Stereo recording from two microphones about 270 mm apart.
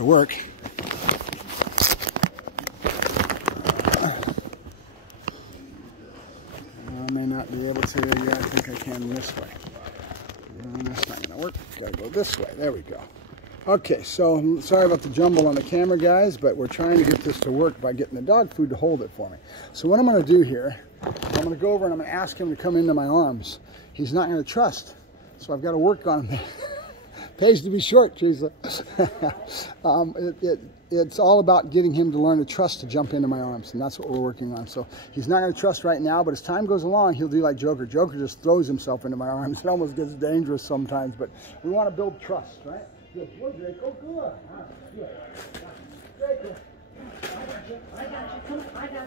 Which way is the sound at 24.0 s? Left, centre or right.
Centre.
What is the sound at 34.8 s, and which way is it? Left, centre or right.
A man's voice, left.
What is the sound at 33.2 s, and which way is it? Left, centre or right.
A man's voice, left.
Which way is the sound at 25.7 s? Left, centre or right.
Left.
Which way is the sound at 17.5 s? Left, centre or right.
Left.